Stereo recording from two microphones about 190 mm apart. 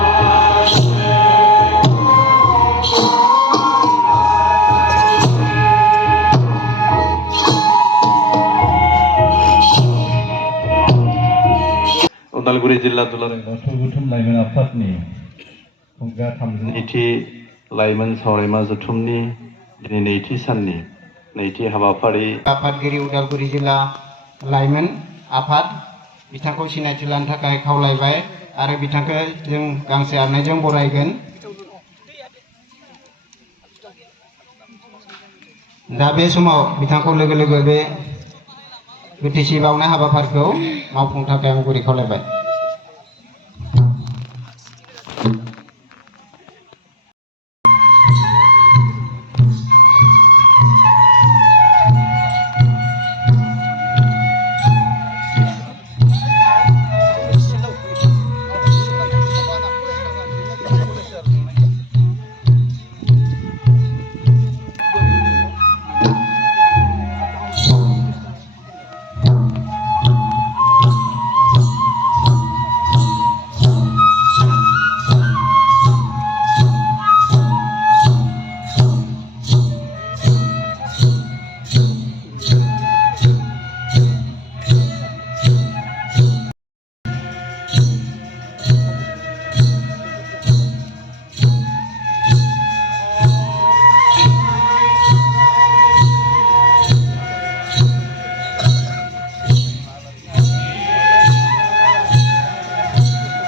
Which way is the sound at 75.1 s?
Centre (ahead or behind).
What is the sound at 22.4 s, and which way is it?
A man's voice, 40° right (ahead or behind).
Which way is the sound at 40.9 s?
30° right (ahead or behind).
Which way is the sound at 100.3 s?
70° right (ahead or behind).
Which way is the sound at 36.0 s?
35° right (ahead or behind).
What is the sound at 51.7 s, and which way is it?
Music, 60° right (ahead or behind).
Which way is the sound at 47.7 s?
60° right (ahead or behind).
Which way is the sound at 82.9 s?
65° right (ahead or behind).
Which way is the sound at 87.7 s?
70° right (ahead or behind).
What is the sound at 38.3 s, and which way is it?
Basketball bounce, 40° left (ahead or behind).